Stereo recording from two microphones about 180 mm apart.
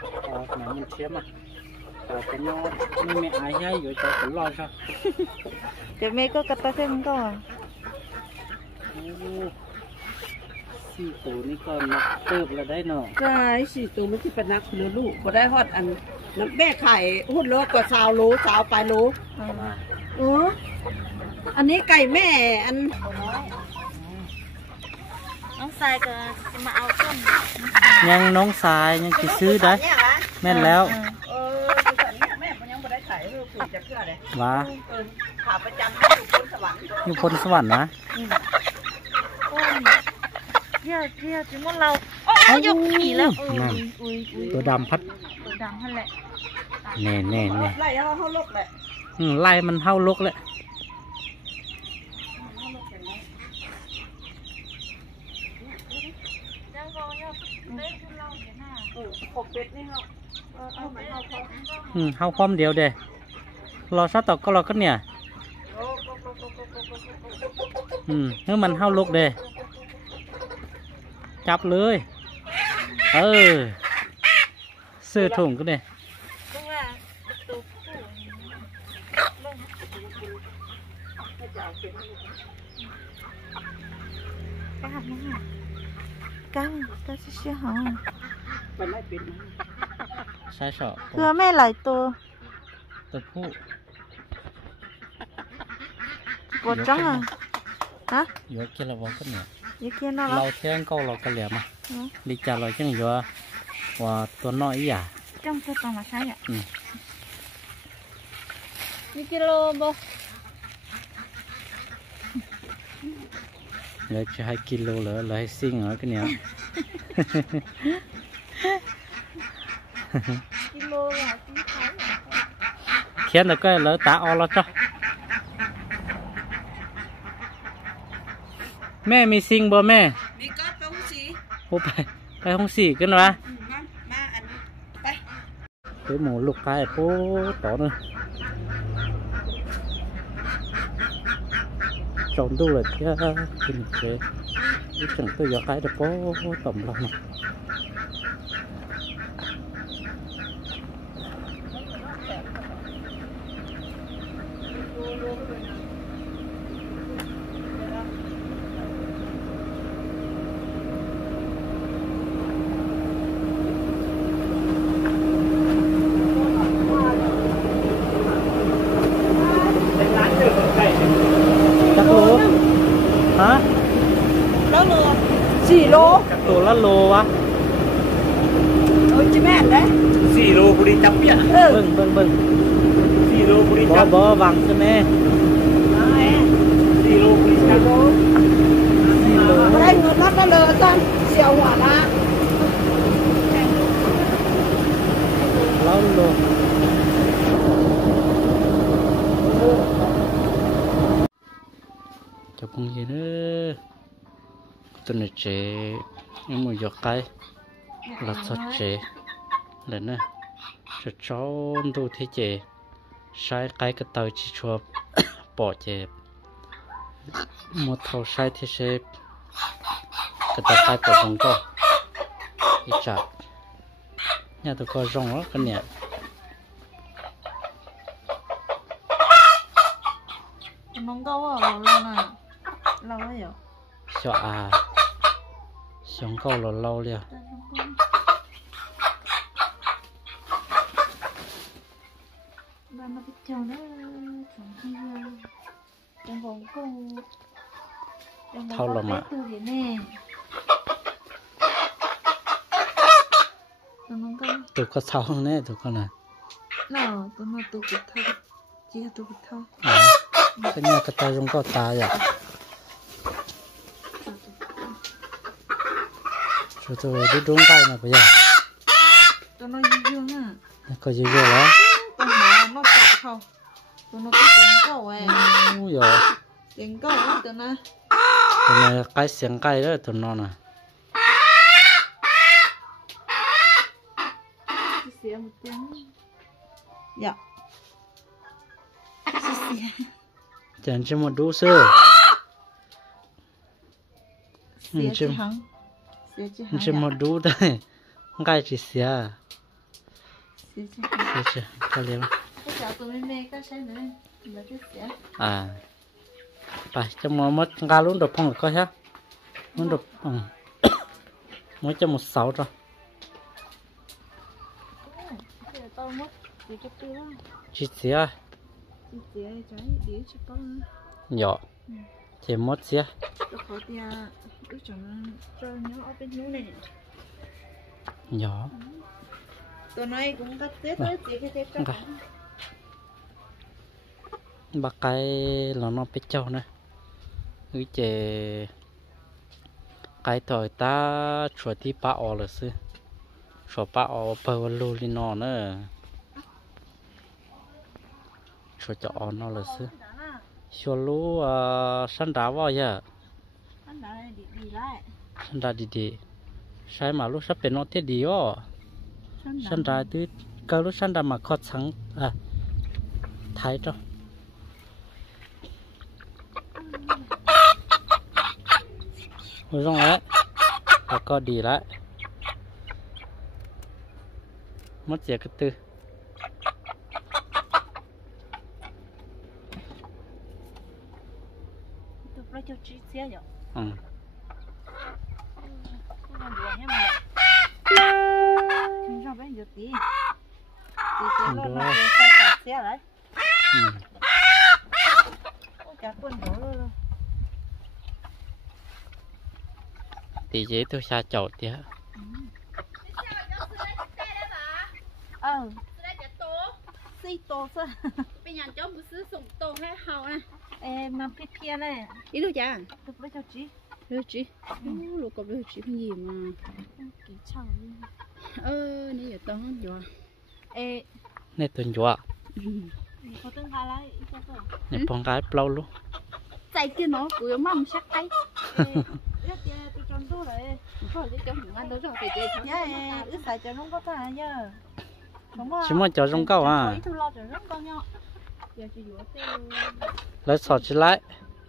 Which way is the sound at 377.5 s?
Centre (ahead or behind).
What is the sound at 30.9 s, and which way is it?
Speech, 5° right (ahead or behind).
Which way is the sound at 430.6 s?
20° left (ahead or behind).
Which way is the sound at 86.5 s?
5° left (ahead or behind).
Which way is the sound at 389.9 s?
5° left (ahead or behind).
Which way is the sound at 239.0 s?
10° left (ahead or behind).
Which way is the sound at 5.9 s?
15° left (ahead or behind).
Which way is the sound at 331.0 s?
35° left (ahead or behind).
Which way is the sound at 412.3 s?
50° right (ahead or behind).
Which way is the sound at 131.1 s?
55° left (ahead or behind).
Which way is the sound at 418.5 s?
55° right (ahead or behind).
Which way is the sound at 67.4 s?
30° right (ahead or behind).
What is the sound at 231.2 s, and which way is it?
Chicken, 10° right (ahead or behind).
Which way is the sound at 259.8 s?
30° left (ahead or behind).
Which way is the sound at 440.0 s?
15° left (ahead or behind).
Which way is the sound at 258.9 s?
15° left (ahead or behind).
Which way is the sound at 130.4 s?
55° left (ahead or behind).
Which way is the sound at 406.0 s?
55° right (ahead or behind).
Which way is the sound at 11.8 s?
Centre (ahead or behind).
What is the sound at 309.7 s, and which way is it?
Cough, 15° left (ahead or behind).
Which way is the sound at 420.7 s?
10° left (ahead or behind).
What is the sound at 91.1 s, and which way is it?
Speech, 20° left (ahead or behind).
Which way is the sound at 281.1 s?
5° left (ahead or behind).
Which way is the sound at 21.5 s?
50° left (ahead or behind).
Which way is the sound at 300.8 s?
25° left (ahead or behind).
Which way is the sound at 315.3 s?
20° left (ahead or behind).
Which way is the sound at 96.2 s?
20° left (ahead or behind).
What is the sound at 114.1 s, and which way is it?
Speech, centre (ahead or behind).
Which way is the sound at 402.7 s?
15° left (ahead or behind).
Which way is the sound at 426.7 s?
10° left (ahead or behind).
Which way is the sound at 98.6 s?
35° right (ahead or behind).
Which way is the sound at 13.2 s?
55° left (ahead or behind).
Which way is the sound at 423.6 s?
35° left (ahead or behind).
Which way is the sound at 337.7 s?
15° left (ahead or behind).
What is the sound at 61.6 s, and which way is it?
Speech, centre (ahead or behind).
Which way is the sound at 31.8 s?
10° right (ahead or behind).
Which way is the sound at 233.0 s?
10° left (ahead or behind).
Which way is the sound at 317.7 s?
20° left (ahead or behind).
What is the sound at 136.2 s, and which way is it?
Speech, 10° right (ahead or behind).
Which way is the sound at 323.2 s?
10° left (ahead or behind).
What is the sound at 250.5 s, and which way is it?
Chicken, 15° left (ahead or behind).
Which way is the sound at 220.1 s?
15° left (ahead or behind).